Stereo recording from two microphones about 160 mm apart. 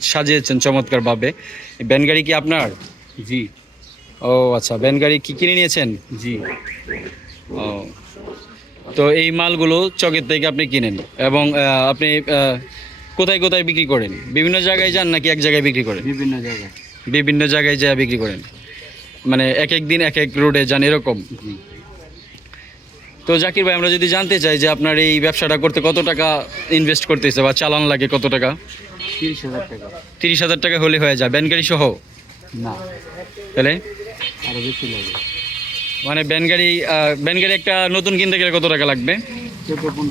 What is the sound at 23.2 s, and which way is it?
A man's voice, 25° left (ahead or behind).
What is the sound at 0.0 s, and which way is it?
A man's voice, 5° right (ahead or behind).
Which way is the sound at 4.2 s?
25° left (ahead or behind).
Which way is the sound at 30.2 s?
10° left (ahead or behind).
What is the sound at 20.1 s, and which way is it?
A man's voice, 10° left (ahead or behind).